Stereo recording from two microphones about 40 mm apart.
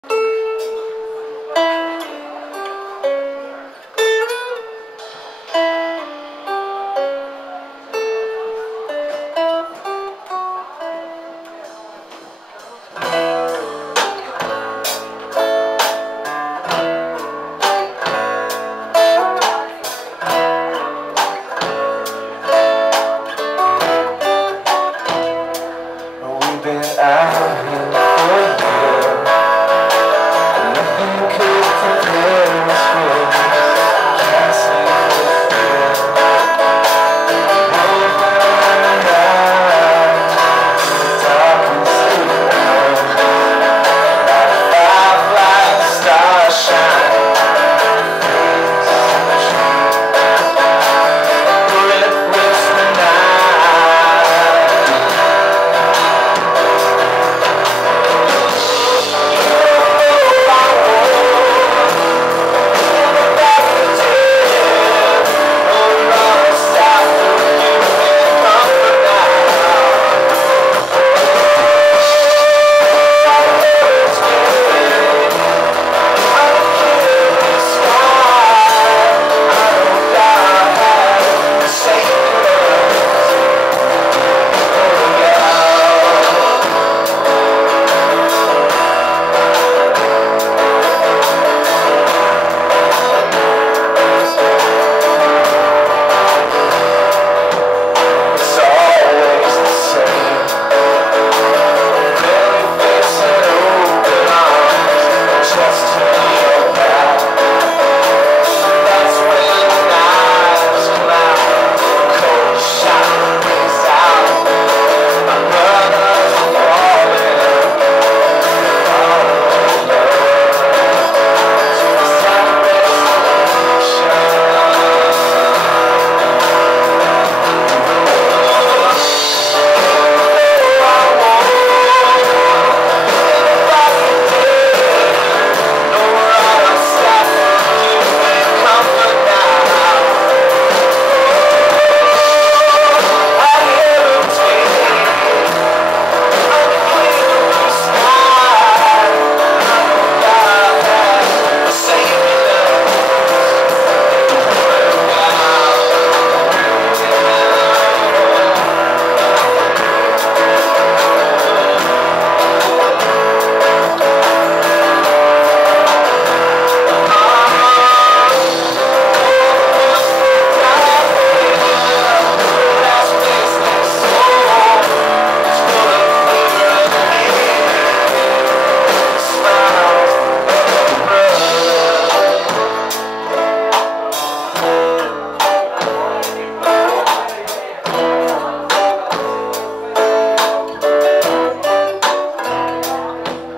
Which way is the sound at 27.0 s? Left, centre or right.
Centre.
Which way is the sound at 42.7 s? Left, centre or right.
Centre.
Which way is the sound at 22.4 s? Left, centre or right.
Centre.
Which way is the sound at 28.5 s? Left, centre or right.
Centre.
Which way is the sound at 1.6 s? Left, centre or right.
Centre.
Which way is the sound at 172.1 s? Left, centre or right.
Centre.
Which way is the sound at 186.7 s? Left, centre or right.
Right.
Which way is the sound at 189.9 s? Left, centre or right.
Right.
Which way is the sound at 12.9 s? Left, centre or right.
Centre.